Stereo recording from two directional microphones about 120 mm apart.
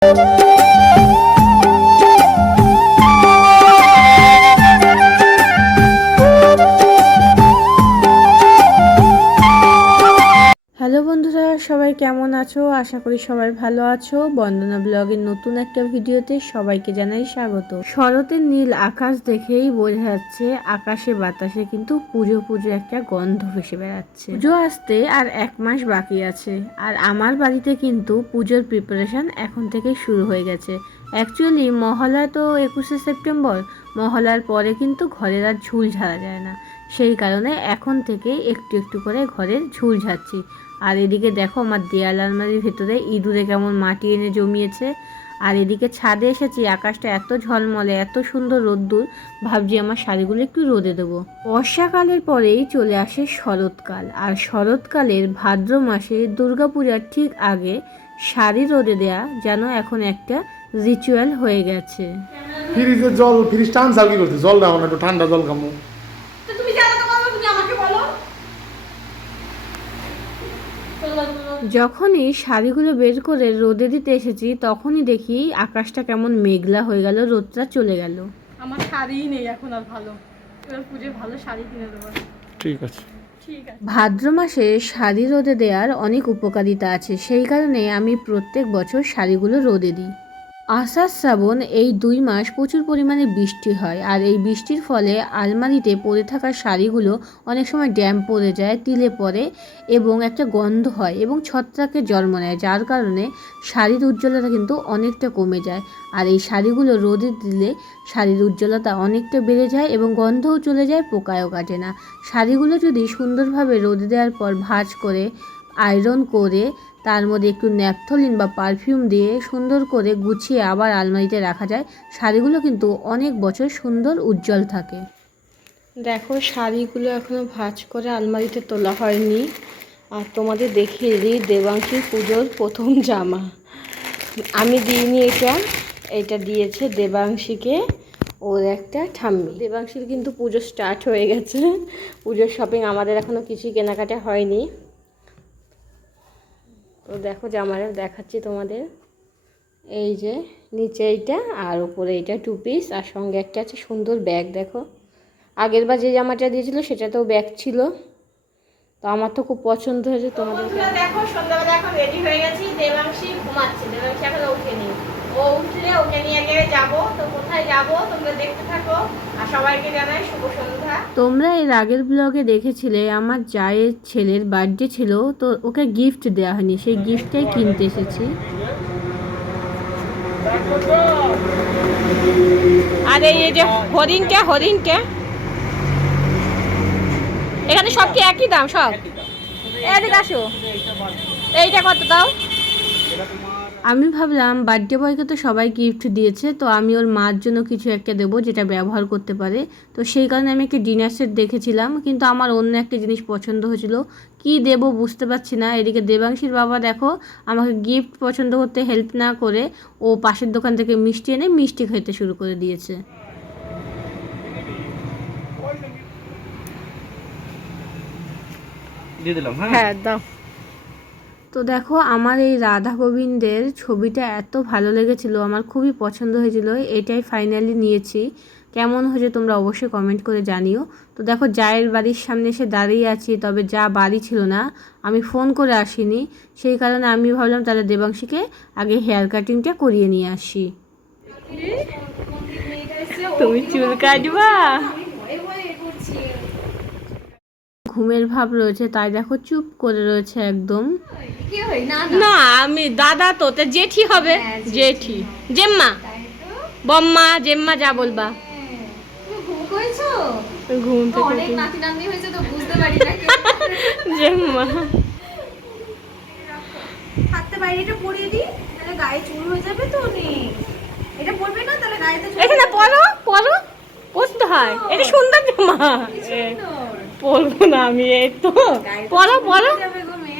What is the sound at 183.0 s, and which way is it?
A woman's voice, 10° right (ahead or behind).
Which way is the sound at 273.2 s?
30° right (ahead or behind).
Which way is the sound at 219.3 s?
15° right (ahead or behind).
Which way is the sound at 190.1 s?
20° left (ahead or behind).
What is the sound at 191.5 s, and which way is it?
Speech, 15° left (ahead or behind).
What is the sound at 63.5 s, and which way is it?
A man's voice, 35° right (ahead or behind).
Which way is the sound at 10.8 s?
30° left (ahead or behind).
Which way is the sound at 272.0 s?
20° right (ahead or behind).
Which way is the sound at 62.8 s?
20° right (ahead or behind).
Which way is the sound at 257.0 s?
5° right (ahead or behind).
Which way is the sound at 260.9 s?
5° right (ahead or behind).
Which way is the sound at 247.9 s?
30° left (ahead or behind).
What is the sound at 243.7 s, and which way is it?
A woman's voice, 10° right (ahead or behind).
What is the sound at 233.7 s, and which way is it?
A woman's voice, 30° left (ahead or behind).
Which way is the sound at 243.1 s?
10° right (ahead or behind).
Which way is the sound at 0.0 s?
Centre (ahead or behind).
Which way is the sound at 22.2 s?
30° left (ahead or behind).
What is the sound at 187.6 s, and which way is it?
A woman's voice, 10° right (ahead or behind).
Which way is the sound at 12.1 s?
30° left (ahead or behind).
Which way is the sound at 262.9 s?
5° right (ahead or behind).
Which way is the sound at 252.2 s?
15° right (ahead or behind).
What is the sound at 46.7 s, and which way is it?
Speech, 30° left (ahead or behind).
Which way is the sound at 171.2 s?
35° left (ahead or behind).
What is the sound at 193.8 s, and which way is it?
A woman's voice, 30° left (ahead or behind).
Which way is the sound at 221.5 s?
30° left (ahead or behind).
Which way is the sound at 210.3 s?
30° left (ahead or behind).